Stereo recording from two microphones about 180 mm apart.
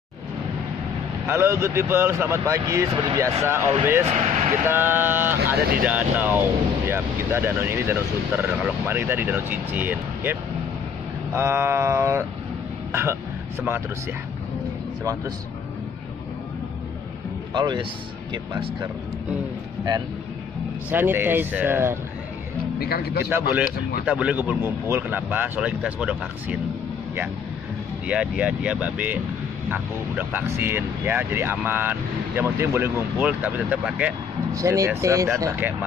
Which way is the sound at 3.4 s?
15° right (ahead or behind).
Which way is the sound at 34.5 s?
20° right (ahead or behind).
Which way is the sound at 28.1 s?
5° right (ahead or behind).